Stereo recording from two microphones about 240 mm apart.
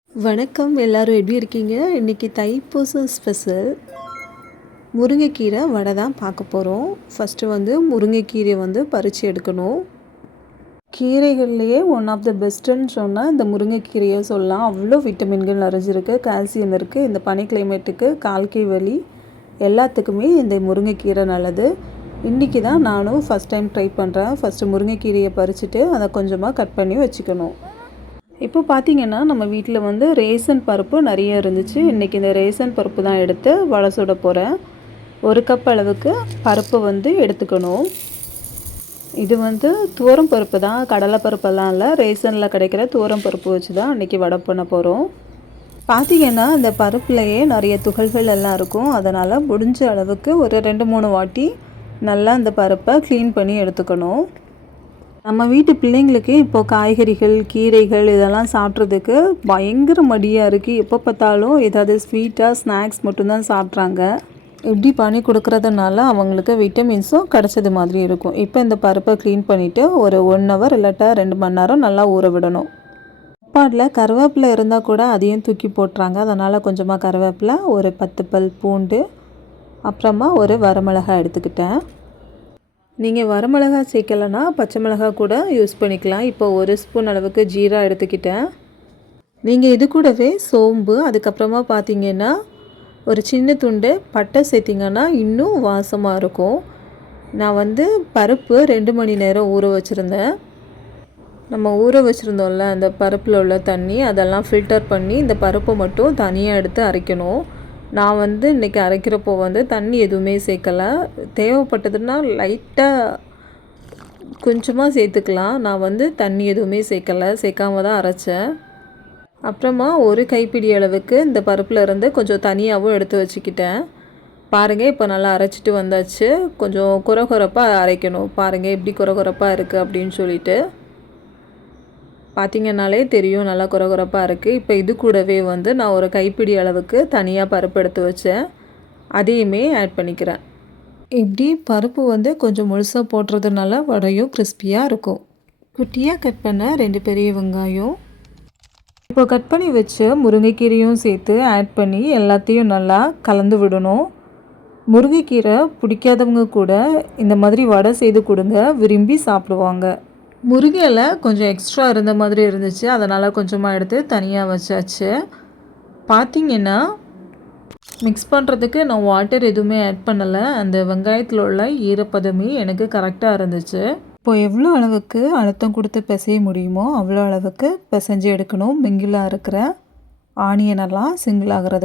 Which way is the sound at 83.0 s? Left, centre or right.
Centre.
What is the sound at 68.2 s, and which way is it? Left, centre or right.
Speech, left.